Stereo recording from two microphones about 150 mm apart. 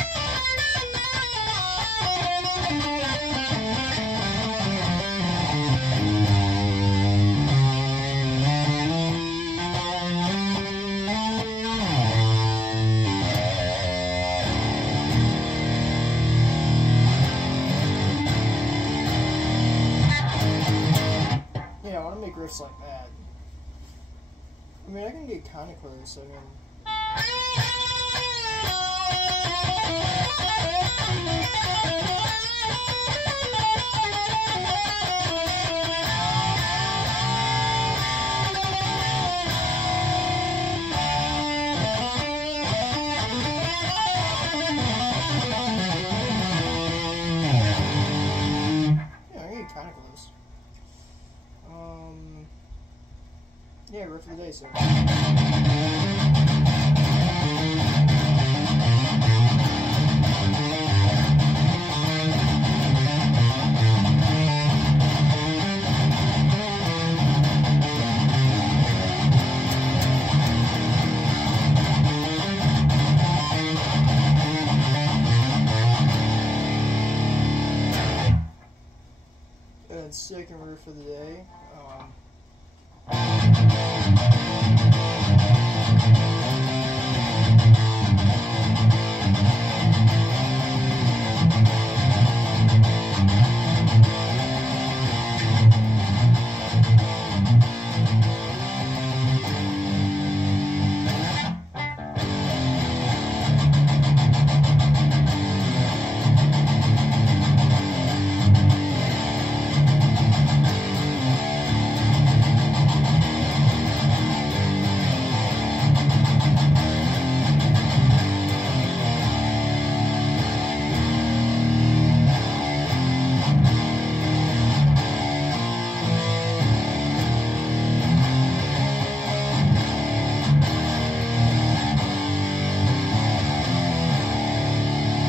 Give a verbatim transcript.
Riffs like that. I mean, I can get kind of close. I mean, yeah, I can get kind of close. Um, yeah, riff of the day, so. And second riff of the day. Um,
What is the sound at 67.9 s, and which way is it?
Music, 10° right (ahead or behind).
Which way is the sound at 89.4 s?
15° right (ahead or behind).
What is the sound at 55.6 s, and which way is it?
Music, 15° right (ahead or behind).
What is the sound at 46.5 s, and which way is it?
Music, 10° right (ahead or behind).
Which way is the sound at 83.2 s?
15° right (ahead or behind).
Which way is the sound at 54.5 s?
15° right (ahead or behind).